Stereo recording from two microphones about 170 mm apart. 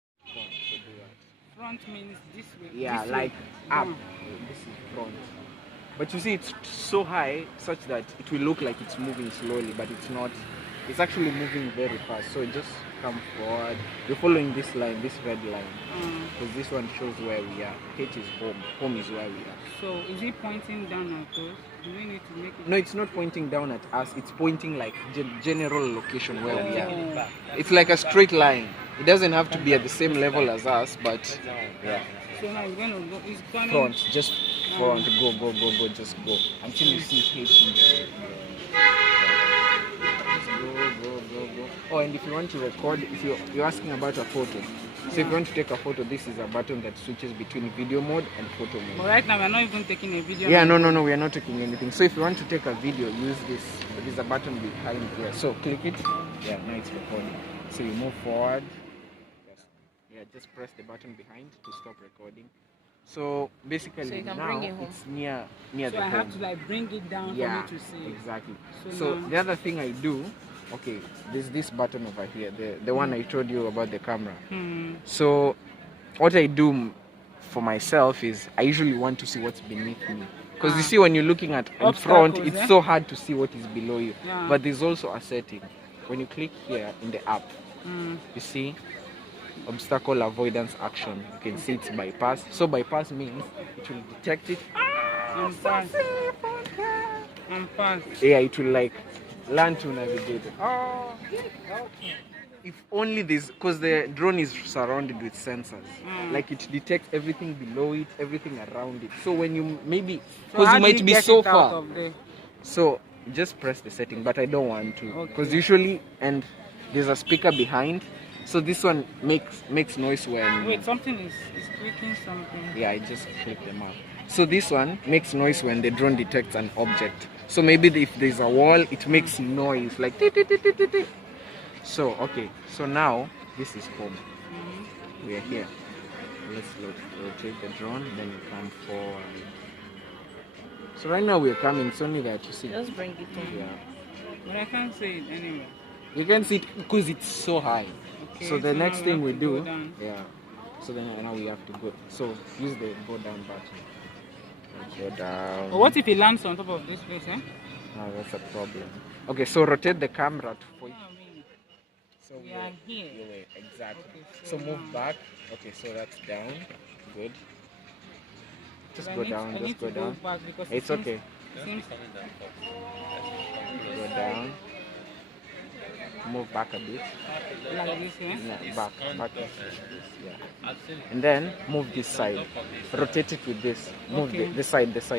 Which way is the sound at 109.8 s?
30° right (ahead or behind).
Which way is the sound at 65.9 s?
30° left (ahead or behind).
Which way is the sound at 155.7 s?
45° left (ahead or behind).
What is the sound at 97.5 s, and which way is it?
Speech, 45° left (ahead or behind).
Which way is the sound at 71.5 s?
25° left (ahead or behind).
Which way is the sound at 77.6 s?
15° right (ahead or behind).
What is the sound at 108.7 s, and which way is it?
Speech, 5° right (ahead or behind).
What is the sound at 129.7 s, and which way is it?
Speech, 10° left (ahead or behind).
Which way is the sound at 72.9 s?
10° left (ahead or behind).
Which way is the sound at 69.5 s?
5° left (ahead or behind).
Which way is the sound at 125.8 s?
85° left.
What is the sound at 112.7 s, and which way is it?
Speech, 15° right (ahead or behind).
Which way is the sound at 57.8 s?
55° left (ahead or behind).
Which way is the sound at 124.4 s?
45° left (ahead or behind).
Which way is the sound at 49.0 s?
30° left (ahead or behind).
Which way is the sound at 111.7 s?
25° left (ahead or behind).